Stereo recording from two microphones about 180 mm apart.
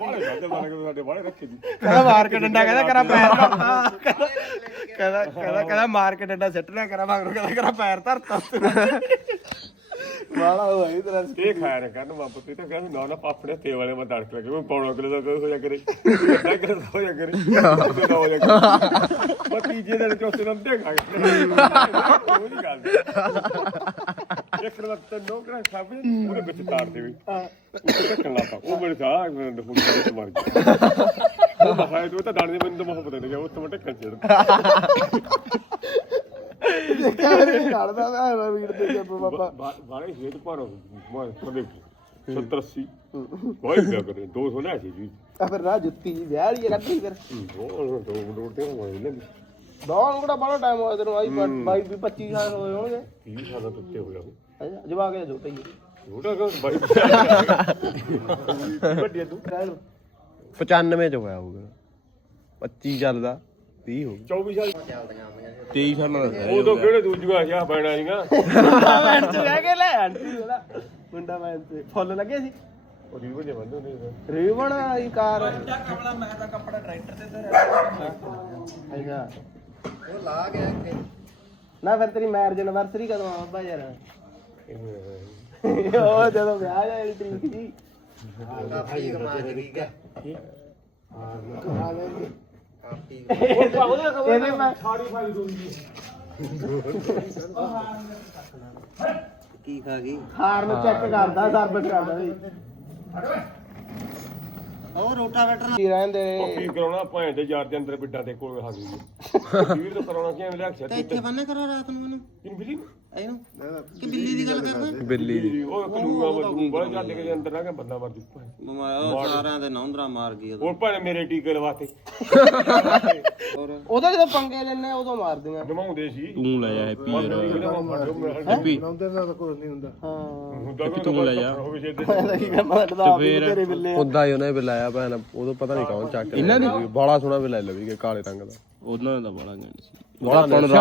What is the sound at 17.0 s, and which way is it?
A man's voice, 60° right (ahead or behind).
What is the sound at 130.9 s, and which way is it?
Speech, 35° right (ahead or behind).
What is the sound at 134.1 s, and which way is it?
A man's voice, centre (ahead or behind).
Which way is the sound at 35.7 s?
25° left (ahead or behind).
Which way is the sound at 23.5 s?
20° right (ahead or behind).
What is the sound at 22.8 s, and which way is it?
Speech, 5° left (ahead or behind).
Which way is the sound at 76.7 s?
15° right (ahead or behind).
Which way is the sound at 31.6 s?
Centre (ahead or behind).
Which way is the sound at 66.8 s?
Centre (ahead or behind).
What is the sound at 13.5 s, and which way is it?
A man's voice, 55° right (ahead or behind).